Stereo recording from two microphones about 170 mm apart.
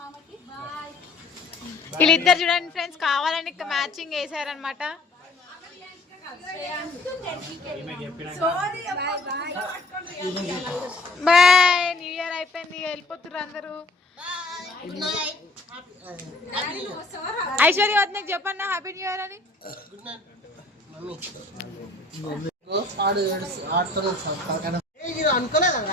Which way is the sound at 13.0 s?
5° left (ahead or behind).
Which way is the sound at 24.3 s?
75° right (ahead or behind).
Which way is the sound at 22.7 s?
75° right (ahead or behind).